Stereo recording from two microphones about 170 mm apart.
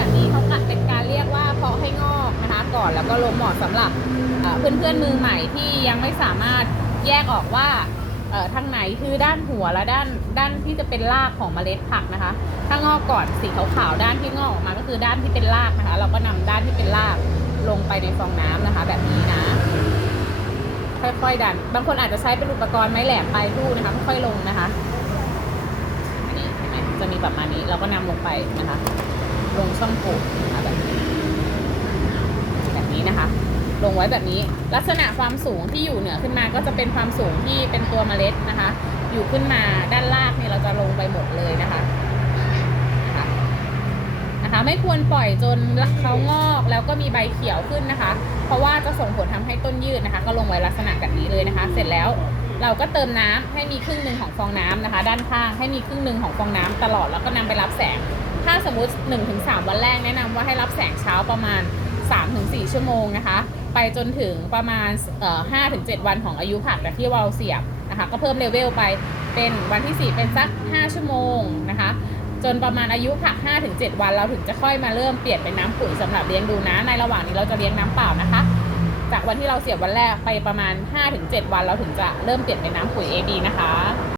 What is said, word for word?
อันนี้เขาเป็นการเรียกว่าเพาะให้งอกนะคะก่อนแล้วก็ลงเหมาะสำหรับเพื่อนๆมือใหม่ที่ยังไม่สามารถแยกออกว่าทางไหนคือด้านหัวและด้านด้านที่จะเป็นรากของเมล็ดผักนะคะถ้างอกก่อนสีขาวๆด้านที่งอกออกมาก็คือด้านที่เป็นรากนะคะเราก็นำด้านที่เป็นรากลงไปในฟองน้ำนะคะแบบนี้นะค่อยๆดันบางคนอาจจะใช้เป็นอุปกรณ์ไม้แหลมปลายทู่นะคะค่อยๆลงนะคะนี่เห็นไหมจะมีแบบนี้เราก็นำลงไปนะคะลงช่องโหว่นะคะแบบนี้แบบนี้นะคะลงไว้แบบนี้ลักษณะความสูงที่อยู่เหนือขึ้นมาก็จะเป็นความสูงที่เป็นตัวเมล็ดนะคะอยู่ขึ้นมาด้านล่างนี่เราจะลงไปหมดเลยนะคะนะคะนะคะไม่ควรปล่อยจนเขางอกแล้วก็มีใบเขียวขึ้นนะคะเพราะว่าจะส่งผลทำให้ต้นยืดนะคะก็ลงไว้ลักษณะแบบนี้เลยนะคะเสร็จแล้วเราก็เติมน้ำให้มีครึ่งหนึ่งของฟองน้ำนะคะด้านข้างให้มีครึ่งหนึ่งของฟองน้ำตลอดแล้วก็นำไปรับแสงถ้าสมมุติ หนึ่งถึงสาม วันแรกแนะนำว่าให้รับแสงเช้าประมาณ สามถึงสี่ ชั่วโมงนะคะไปจนถึงประมาณเอ่อ ห้าถึงเจ็ด วันของอายุผักแต่ที่เราเสียบนะคะก็เพิ่มเลเวลไปเป็นวันที่สี่เป็นสักห้าชั่วโมงนะคะจนประมาณอายุผัก ห้าถึงเจ็ด วันเราถึงจะค่อยมาเริ่มเปลี่ยนเป็นน้ำปุ๋ยสำหรับเลี้ยงดูนะในระหว่างนี้เราจะเลี้ยงน้ำเปล่านะคะจากวันที่เราเสียบวันแรกไปประมาณ ห้าถึงเจ็ด วันเราถึงจะเริ่มเปลี่ยนเป็นน้ำปุ๋ย เอ บี นะคะ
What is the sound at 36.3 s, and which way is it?
A woman's voice, 25° left (ahead or behind).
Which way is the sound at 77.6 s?
25° left (ahead or behind).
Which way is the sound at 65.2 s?
25° left (ahead or behind).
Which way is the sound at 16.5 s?
20° left (ahead or behind).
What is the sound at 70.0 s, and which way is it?
Speech, 20° left (ahead or behind).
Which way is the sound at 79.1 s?
20° left (ahead or behind).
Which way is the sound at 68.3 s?
20° left (ahead or behind).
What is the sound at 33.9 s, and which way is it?
A woman's voice, 25° left (ahead or behind).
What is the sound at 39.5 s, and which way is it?
A woman's voice, 20° left (ahead or behind).